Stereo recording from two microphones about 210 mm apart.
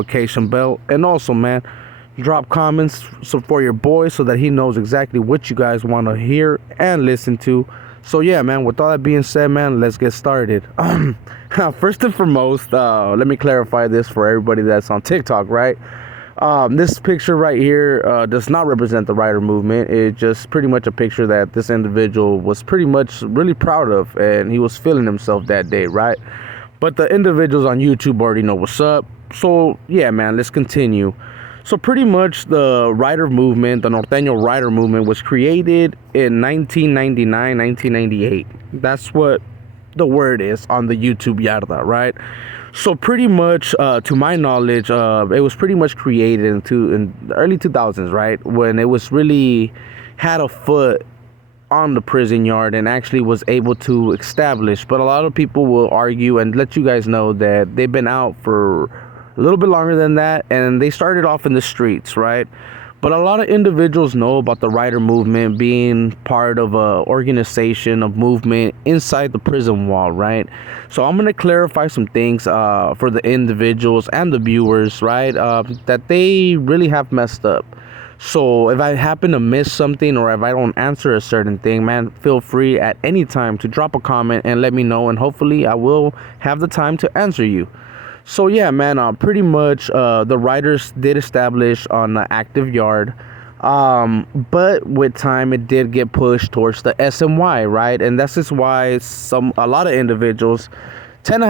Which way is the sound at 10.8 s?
15° right (ahead or behind).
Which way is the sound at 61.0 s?
35° right (ahead or behind).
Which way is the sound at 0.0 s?
40° right (ahead or behind).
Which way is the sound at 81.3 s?
20° right (ahead or behind).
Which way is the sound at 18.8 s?
15° right (ahead or behind).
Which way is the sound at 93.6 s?
15° right (ahead or behind).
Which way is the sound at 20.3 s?
20° right (ahead or behind).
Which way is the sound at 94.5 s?
20° right (ahead or behind).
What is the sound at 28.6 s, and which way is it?
Speech, 40° right (ahead or behind).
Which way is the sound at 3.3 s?
35° right (ahead or behind).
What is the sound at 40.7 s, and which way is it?
Speech, 20° right (ahead or behind).